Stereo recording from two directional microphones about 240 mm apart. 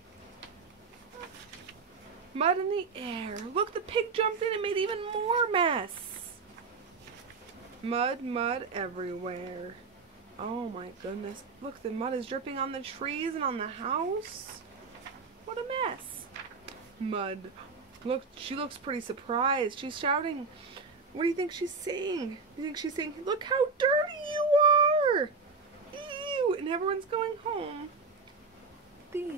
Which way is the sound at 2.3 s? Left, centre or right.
Right.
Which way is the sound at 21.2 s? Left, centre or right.
Centre.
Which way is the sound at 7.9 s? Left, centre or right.
Right.